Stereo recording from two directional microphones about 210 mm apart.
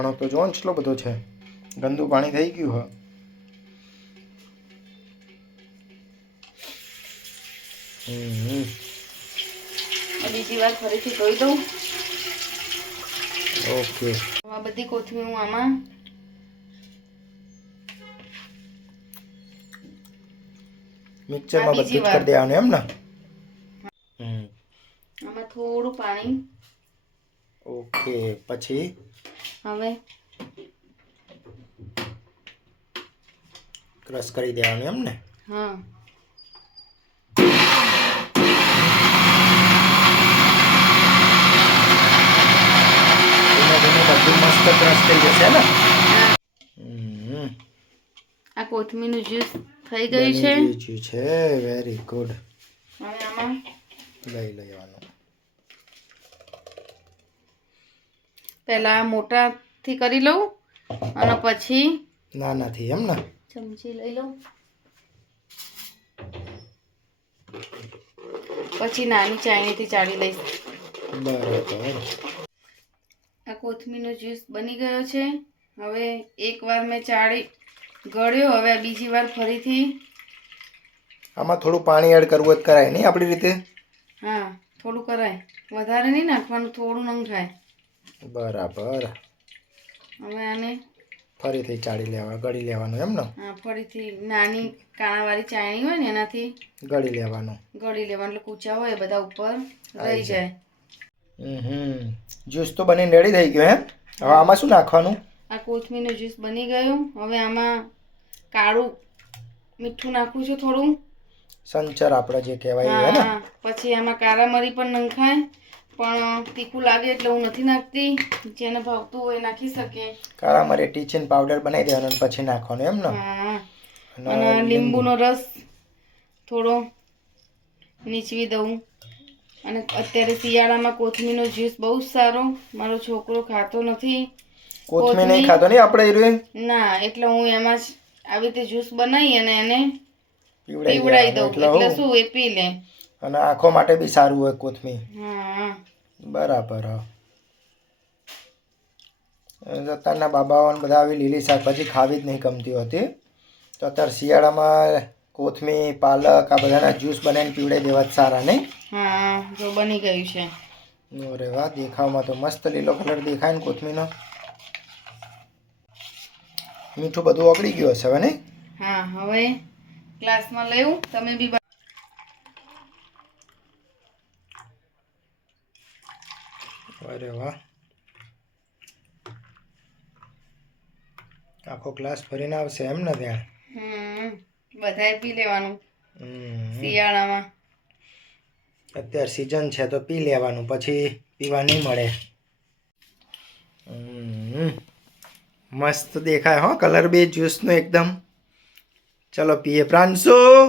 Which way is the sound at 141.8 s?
40° right (ahead or behind).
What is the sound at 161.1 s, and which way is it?
Speech, 10° left (ahead or behind).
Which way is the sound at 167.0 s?
5° left (ahead or behind).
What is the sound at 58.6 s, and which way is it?
A woman's voice, 10° right (ahead or behind).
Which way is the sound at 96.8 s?
10° left (ahead or behind).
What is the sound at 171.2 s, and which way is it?
Speech, 45° right (ahead or behind).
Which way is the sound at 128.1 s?
35° right (ahead or behind).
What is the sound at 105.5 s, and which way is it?
Speech, 40° right (ahead or behind).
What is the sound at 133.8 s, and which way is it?
Speech, 35° right (ahead or behind).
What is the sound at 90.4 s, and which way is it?
Speech, 45° right (ahead or behind).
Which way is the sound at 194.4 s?
10° right (ahead or behind).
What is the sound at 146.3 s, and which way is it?
Speech, 10° left (ahead or behind).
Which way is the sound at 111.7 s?
10° left (ahead or behind).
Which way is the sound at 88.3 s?
10° left (ahead or behind).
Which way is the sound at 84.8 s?
35° right (ahead or behind).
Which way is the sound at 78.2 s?
35° right (ahead or behind).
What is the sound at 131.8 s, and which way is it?
Speech, 35° right (ahead or behind).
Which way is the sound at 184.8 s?
50° right (ahead or behind).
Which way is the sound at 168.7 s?
40° right (ahead or behind).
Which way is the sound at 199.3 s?
5° right (ahead or behind).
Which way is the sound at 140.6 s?
10° left (ahead or behind).